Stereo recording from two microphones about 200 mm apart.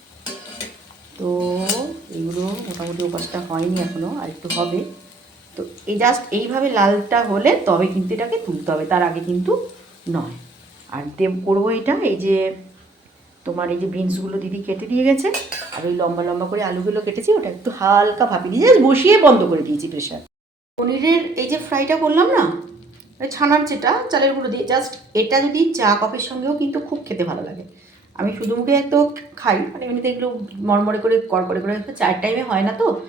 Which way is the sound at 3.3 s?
10° right (ahead or behind).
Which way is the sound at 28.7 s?
15° right (ahead or behind).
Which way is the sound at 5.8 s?
15° right (ahead or behind).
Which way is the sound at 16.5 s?
15° right (ahead or behind).